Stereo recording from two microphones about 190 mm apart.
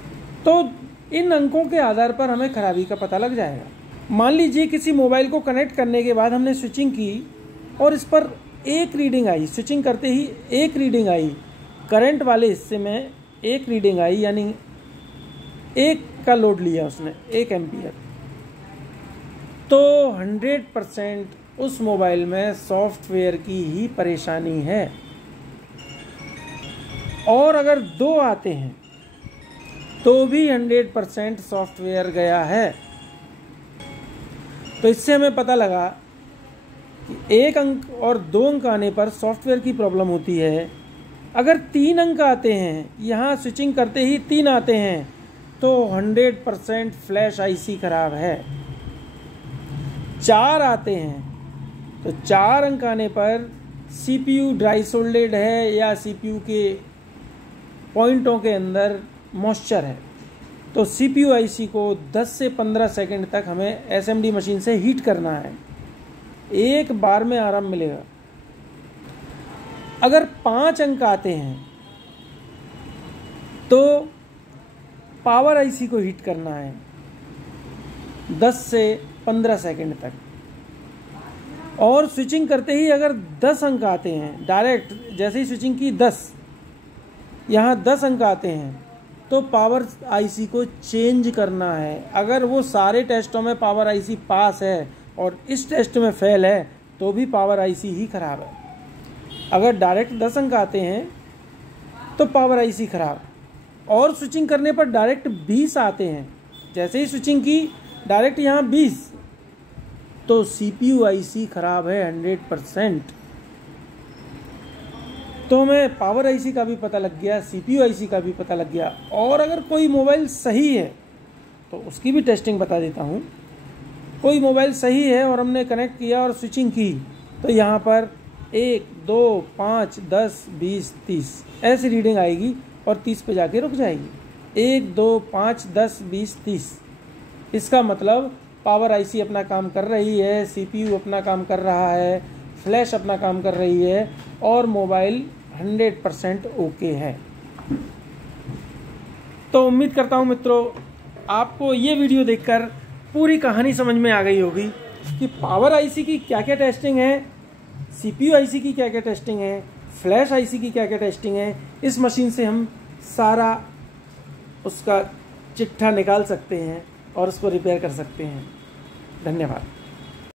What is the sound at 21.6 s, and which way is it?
A woman's voice, 20° left (ahead or behind).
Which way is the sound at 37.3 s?
15° left (ahead or behind).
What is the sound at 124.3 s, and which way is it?
Speech, 15° left (ahead or behind).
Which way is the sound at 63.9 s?
15° left (ahead or behind).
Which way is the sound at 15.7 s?
15° left (ahead or behind).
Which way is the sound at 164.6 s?
10° left (ahead or behind).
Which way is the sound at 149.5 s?
10° left (ahead or behind).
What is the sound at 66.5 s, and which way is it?
Speech, 15° left (ahead or behind).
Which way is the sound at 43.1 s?
10° left (ahead or behind).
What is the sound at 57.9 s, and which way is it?
A man's voice, 20° left (ahead or behind).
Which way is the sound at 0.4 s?
15° left (ahead or behind).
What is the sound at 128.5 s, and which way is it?
A woman's voice, 10° left (ahead or behind).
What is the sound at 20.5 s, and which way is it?
A woman's voice, 15° left (ahead or behind).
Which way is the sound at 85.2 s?
10° left (ahead or behind).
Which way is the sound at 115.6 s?
15° left (ahead or behind).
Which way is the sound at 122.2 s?
10° left (ahead or behind).